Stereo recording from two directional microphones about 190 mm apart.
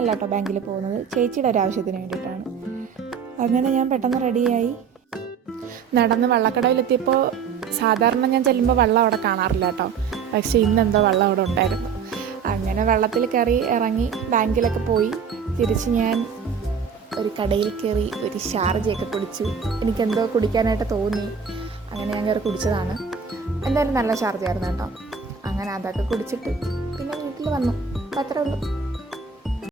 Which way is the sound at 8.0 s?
60° right (ahead or behind).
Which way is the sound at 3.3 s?
40° right (ahead or behind).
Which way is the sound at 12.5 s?
45° right (ahead or behind).